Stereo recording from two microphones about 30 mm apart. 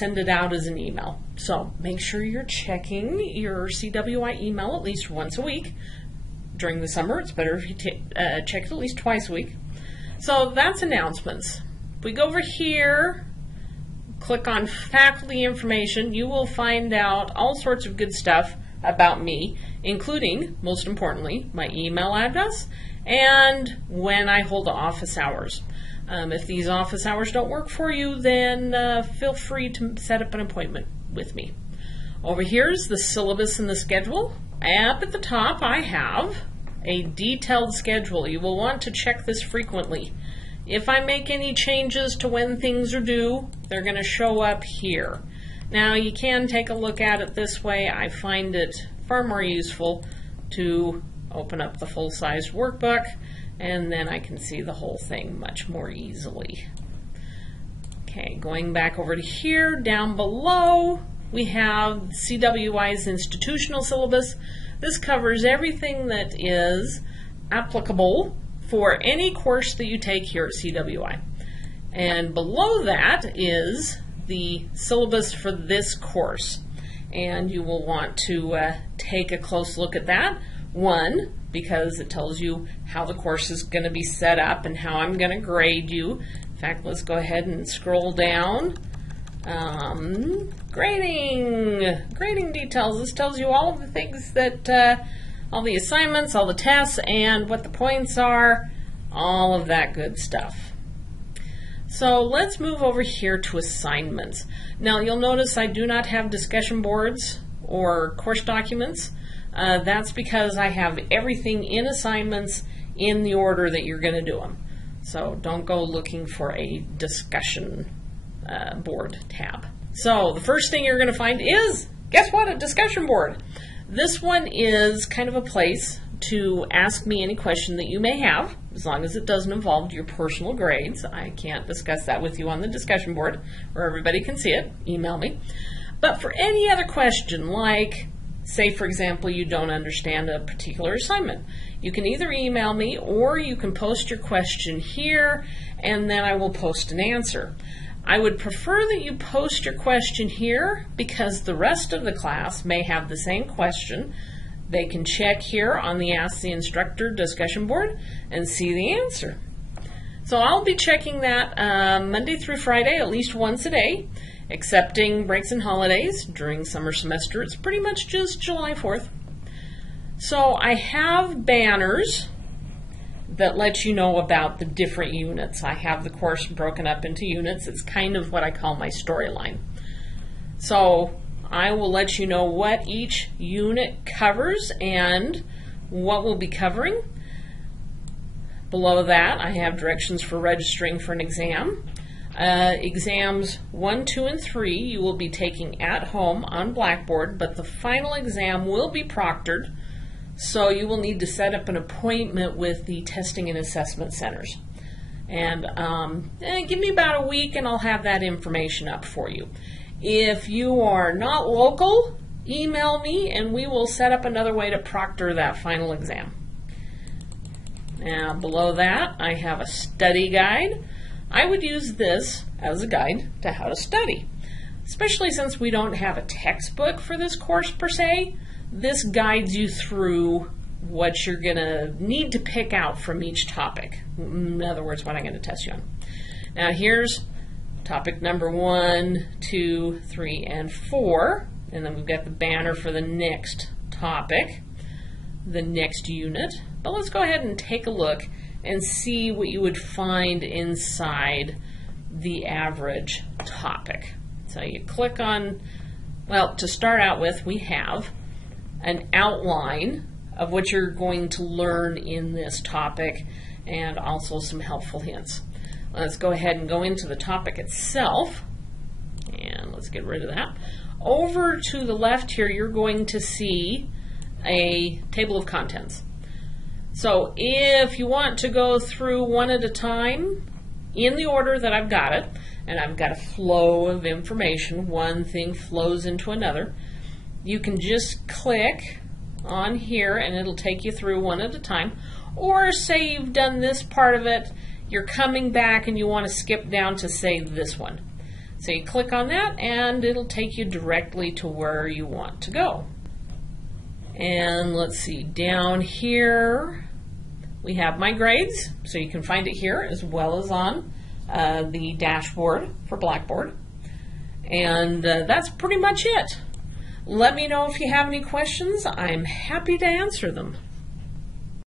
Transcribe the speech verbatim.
send it out as an email. So make sure you're checking your C W I email at least once a week. During the summer, it's better if you t uh, check it at least twice a week. So that's announcements. If we go over here, click on faculty information, you will find out all sorts of good stuff about me, including, most importantly, my email address and when I hold office hours. Um, if these office hours don't work for you, then uh, feel free to set up an appointment with me. Over here is the syllabus and the schedule. Up at the top, I have a detailed schedule. You will want to check this frequently. If I make any changes to when things are due, they're going to show up here. Now, you can take a look at it this way. I find it far more useful to open up the full-sized workbook, and then I can see the whole thing much more easily. Okay, going back over to here, down below, we have C W I's institutional syllabus. This covers everything that is applicable for any course that you take here at C W I. And below that is the syllabus for this course. And you will want to uh, take a close look at that. One, because it tells you how the course is going to be set up and how I'm going to grade you. In fact, let's go ahead and scroll down. Um, grading, grading details. This tells you all of the things that, uh, all the assignments, all the tests, and what the points are, all of that good stuff. So let's move over here to assignments. Now you'll notice I do not have discussion boards or course documents. Uh, that's because I have everything in assignments in the order that you're going to do them. So don't go looking for a discussion uh, board tab. So the first thing you're going to find is, guess what, a discussion board. This one is kind of a place to ask me any question that you may have, as long as it doesn't involve your personal grades. I can't discuss that with you on the discussion board where everybody can see it. Email me. But for any other question, like, say for example, you don't understand a particular assignment, you can either email me or you can post your question here, and then I will post an answer. I would prefer that you post your question here because the rest of the class may have the same question. They can check here on the Ask the Instructor discussion board and see the answer. So I'll be checking that uh, Monday through Friday at least once a day, excepting breaks and holidays. During summer semester, it's pretty much just July fourth. So I have banners that let you know about the different units. I have the course broken up into units. It's kind of what I call my storyline. So I will let you know what each unit covers and what we'll be covering. Below that, I have directions for registering for an exam. Uh, exams one, two, and three you will be taking at home on Blackboard, but the final exam will be proctored, so you will need to set up an appointment with the testing and assessment centers. And um, eh, give me about a week and I'll have that information up for you. If you are not local, email me and we will set up another way to proctor that final exam. Now below that I have a study guide. I would use this as a guide to how to study. Especially since we don't have a textbook for this course per se, this guides you through what you're going to need to pick out from each topic. In other words, what I'm going to test you on. Now here's topic number one, two, three, and four. And then we've got the banner for the next topic, the next unit. But let's go ahead and take a look and see what you would find inside the average topic. So you click on, well, to start out with, we have an outline of what you're going to learn in this topic and also some helpful hints. Let's go ahead and go into the topic itself, and let's get rid of that. Over to the left here, you're going to see a table of contents. So if you want to go through one at a time in the order that I've got it, and I've got a flow of information, one thing flows into another, you can just click on here and it'll take you through one at a time. Or say you've done this part of it, you're coming back and you want to skip down to say this one. So you click on that and it'll take you directly to where you want to go. And let's see, down here we have my grades, so you can find it here as well as on uh, the dashboard for Blackboard. And uh, that's pretty much it. Let me know if you have any questions. I'm happy to answer them.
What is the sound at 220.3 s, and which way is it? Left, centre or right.
A woman's voice, centre.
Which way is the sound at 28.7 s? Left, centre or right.
Centre.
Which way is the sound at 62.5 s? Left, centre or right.
Left.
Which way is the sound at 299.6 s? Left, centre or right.
Centre.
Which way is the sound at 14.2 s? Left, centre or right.
Centre.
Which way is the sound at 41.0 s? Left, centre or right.
Centre.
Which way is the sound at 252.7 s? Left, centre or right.
Centre.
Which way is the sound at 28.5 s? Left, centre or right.
Centre.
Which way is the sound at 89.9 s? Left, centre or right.
Centre.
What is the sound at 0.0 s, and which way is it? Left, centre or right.
A woman's voice, centre.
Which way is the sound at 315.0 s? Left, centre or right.
Centre.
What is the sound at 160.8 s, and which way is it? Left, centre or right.
A woman's voice, centre.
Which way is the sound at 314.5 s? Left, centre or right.
Centre.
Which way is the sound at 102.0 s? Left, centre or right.
Centre.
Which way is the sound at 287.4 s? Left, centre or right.
Centre.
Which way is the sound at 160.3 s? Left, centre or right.
Centre.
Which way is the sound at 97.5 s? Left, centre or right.
Centre.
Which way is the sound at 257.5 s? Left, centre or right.
Centre.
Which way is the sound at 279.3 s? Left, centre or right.
Centre.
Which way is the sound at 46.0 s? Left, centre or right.
Centre.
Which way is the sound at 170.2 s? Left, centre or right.
Centre.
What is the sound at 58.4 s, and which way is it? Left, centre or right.
A woman's voice, centre.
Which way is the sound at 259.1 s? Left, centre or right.
Centre.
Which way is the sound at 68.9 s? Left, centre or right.
Centre.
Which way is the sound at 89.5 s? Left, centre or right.
Centre.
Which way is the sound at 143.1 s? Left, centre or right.
Centre.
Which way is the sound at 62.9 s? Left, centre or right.
Centre.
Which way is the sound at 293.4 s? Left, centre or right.
Centre.